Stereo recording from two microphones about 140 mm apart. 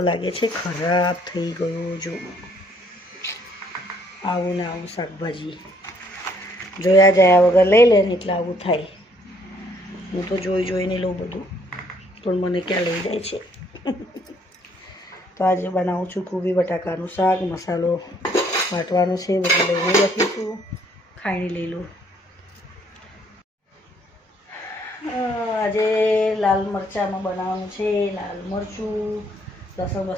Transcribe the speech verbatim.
લાગે છે ખરાબ થઈ ગયું. જો આવું ને આવું શાકભાજી જોયા જાય વગર લઈ લે ને એટલે આવું થાય. હું તો જોઈ જોઈને લઉં બધું, પણ મને ક્યાં લઈ જાય છે. તો આજે બનાવું છું કોબી બટાકાનું શાક. મસાલો વાટવાનો છે, બધું લઈને રાખીશું. ખાઈને લઈ લઉં. આજે લાલ મરચાંમાં બનાવવાનું છે. લાલ મરચું, લસણ બસણ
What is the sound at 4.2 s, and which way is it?
Speech, 35° left (ahead or behind).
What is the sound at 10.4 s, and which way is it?
Speech, 40° left (ahead or behind).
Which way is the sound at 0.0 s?
35° left (ahead or behind).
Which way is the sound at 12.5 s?
35° left (ahead or behind).